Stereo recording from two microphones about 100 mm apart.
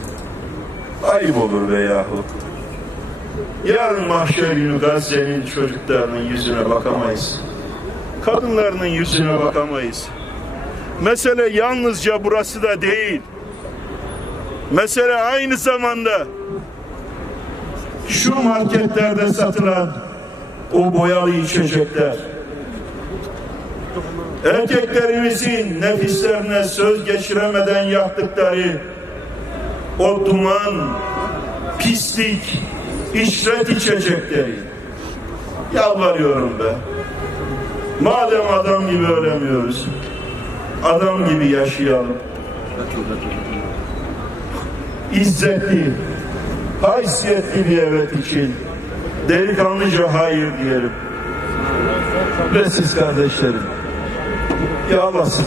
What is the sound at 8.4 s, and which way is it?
A man's voice, centre (ahead or behind).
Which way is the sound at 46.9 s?
25° right (ahead or behind).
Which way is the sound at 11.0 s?
Centre (ahead or behind).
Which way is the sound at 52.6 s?
25° right (ahead or behind).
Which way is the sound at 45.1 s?
Centre (ahead or behind).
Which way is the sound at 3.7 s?
5° right (ahead or behind).